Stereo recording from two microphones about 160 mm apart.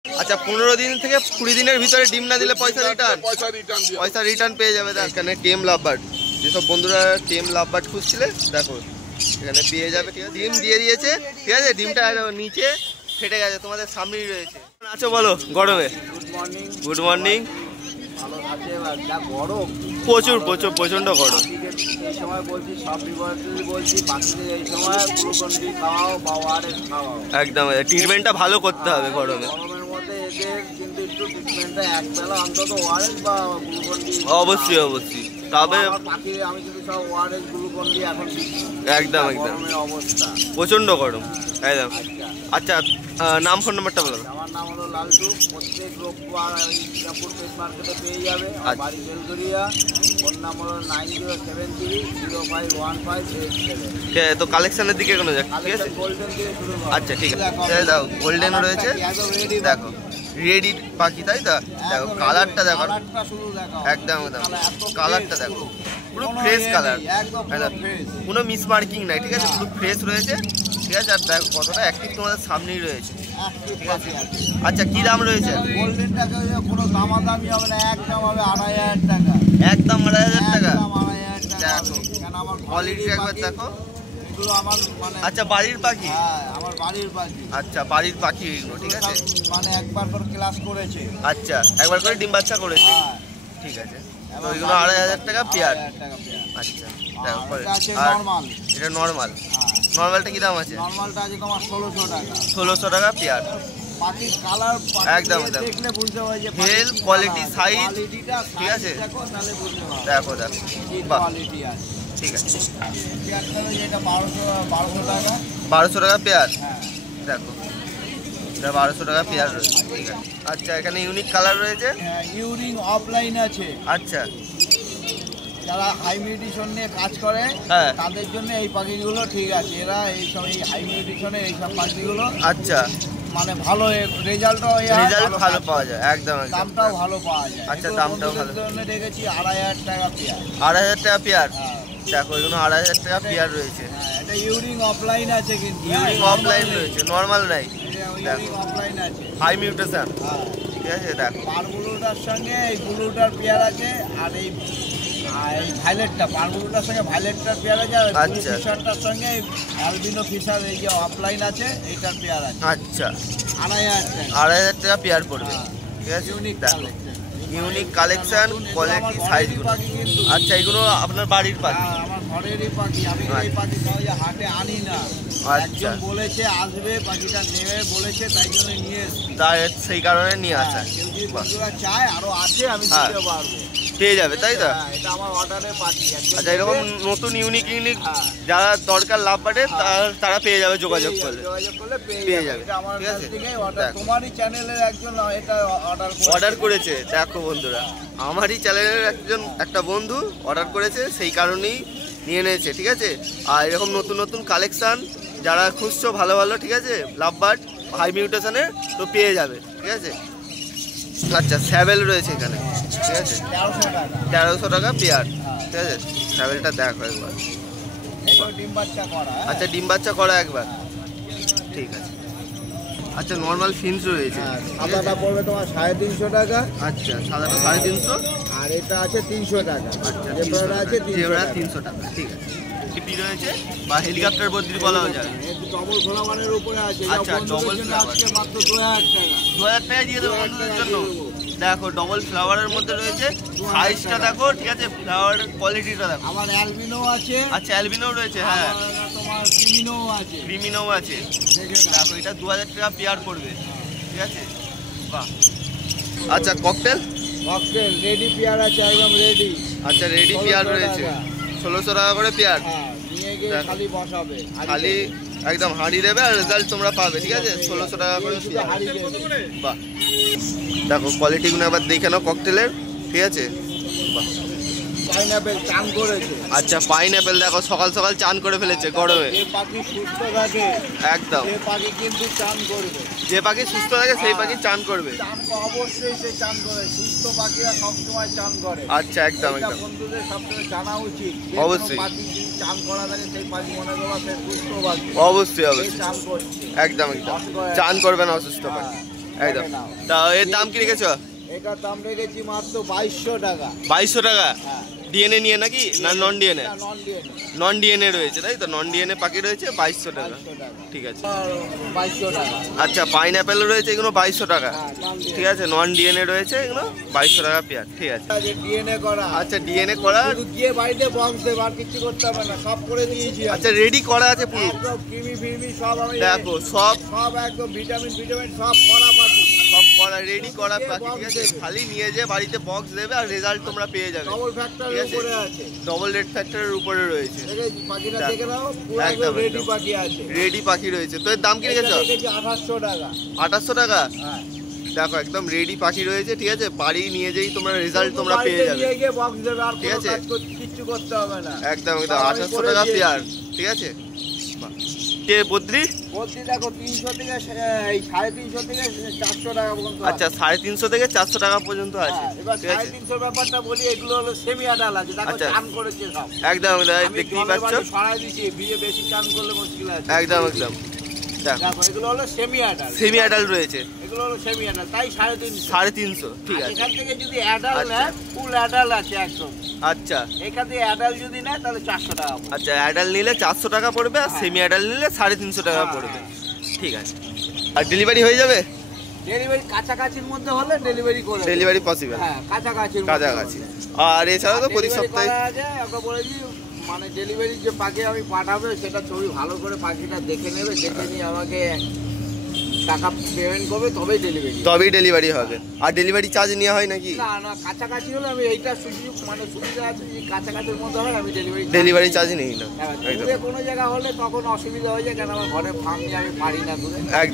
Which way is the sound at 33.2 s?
20° right (ahead or behind).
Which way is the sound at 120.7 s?
10° right (ahead or behind).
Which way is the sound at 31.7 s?
30° right (ahead or behind).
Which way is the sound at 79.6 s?
Centre (ahead or behind).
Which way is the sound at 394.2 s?
15° right (ahead or behind).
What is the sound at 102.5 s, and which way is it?
Speech, centre (ahead or behind).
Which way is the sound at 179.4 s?
10° right (ahead or behind).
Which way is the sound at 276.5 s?
15° right (ahead or behind).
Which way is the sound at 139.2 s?
35° left (ahead or behind).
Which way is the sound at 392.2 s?
35° right (ahead or behind).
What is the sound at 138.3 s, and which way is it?
Speech, 35° left (ahead or behind).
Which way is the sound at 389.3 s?
35° right (ahead or behind).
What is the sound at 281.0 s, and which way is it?
Speech, 25° right (ahead or behind).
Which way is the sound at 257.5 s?
30° left (ahead or behind).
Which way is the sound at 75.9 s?
35° left (ahead or behind).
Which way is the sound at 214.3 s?
Centre (ahead or behind).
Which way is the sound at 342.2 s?
25° right (ahead or behind).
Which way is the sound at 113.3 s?
50° left (ahead or behind).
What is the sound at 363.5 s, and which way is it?
Speech, 40° right (ahead or behind).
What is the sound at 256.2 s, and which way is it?
Speech, 30° right (ahead or behind).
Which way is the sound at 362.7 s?
50° right (ahead or behind).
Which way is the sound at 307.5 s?
30° right (ahead or behind).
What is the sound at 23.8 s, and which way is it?
Speech, 90° right.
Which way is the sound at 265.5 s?
40° right (ahead or behind).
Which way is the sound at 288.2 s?
25° right (ahead or behind).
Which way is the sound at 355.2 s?
10° right (ahead or behind).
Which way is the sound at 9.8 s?
Centre (ahead or behind).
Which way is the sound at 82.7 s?
5° right (ahead or behind).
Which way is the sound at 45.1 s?
15° left (ahead or behind).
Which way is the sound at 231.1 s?
25° right (ahead or behind).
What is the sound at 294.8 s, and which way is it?
Speech, 20° right (ahead or behind).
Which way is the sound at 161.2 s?
40° left (ahead or behind).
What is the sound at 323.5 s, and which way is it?
Speech, 5° right (ahead or behind).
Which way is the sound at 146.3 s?
10° right (ahead or behind).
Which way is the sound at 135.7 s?
10° right (ahead or behind).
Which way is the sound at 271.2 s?
25° right (ahead or behind).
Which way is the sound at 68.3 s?
10° right (ahead or behind).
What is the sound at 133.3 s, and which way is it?
Speech, 30° left (ahead or behind).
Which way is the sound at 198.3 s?
5° right (ahead or behind).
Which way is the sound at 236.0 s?
40° left (ahead or behind).